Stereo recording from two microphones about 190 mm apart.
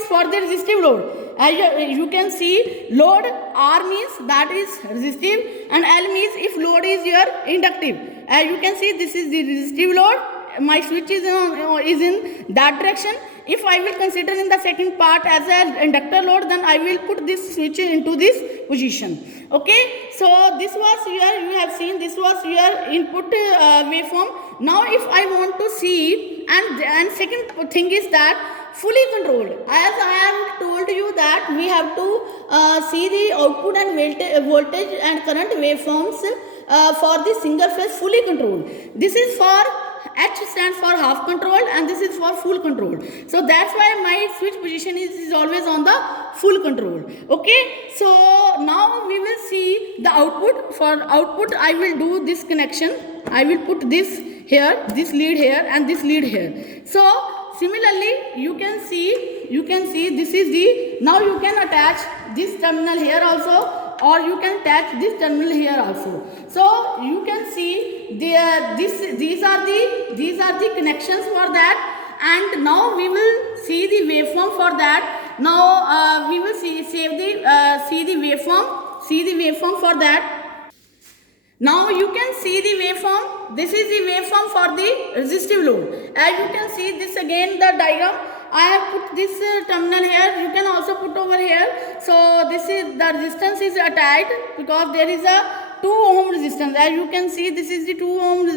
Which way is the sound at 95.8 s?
50° left (ahead or behind).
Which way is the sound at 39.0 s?
55° left (ahead or behind).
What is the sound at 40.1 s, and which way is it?
A woman's voice, 55° left (ahead or behind).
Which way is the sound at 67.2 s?
45° left (ahead or behind).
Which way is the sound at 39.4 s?
55° left (ahead or behind).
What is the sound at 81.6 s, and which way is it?
A woman's voice, 55° left (ahead or behind).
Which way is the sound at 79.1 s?
55° left (ahead or behind).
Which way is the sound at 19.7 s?
55° left (ahead or behind).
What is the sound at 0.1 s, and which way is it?
A woman's voice, 50° left (ahead or behind).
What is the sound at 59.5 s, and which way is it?
A woman's voice, 55° left (ahead or behind).